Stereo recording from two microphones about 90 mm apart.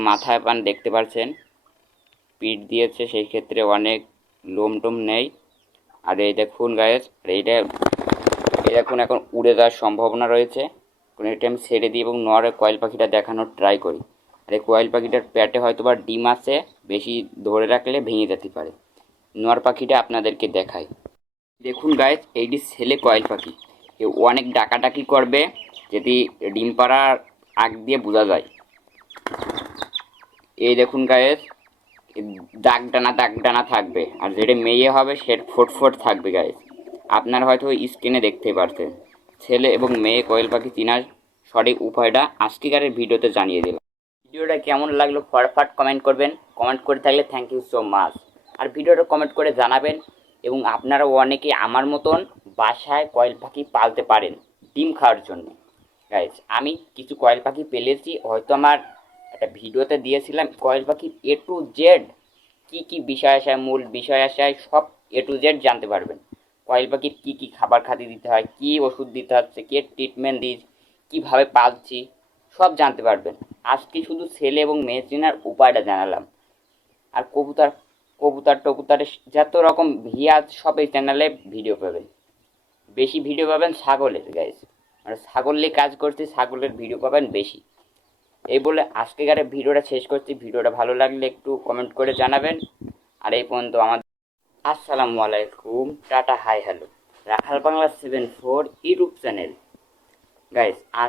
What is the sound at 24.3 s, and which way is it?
Speech, 35° right (ahead or behind).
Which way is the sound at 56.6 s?
25° left (ahead or behind).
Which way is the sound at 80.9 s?
20° left (ahead or behind).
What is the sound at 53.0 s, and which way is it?
Speech, 15° right (ahead or behind).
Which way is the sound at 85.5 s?
25° left (ahead or behind).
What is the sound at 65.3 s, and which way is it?
Speech, 25° left (ahead or behind).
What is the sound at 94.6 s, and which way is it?
Speech, 15° right (ahead or behind).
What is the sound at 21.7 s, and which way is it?
Speech, 20° right (ahead or behind).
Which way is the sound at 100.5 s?
30° right (ahead or behind).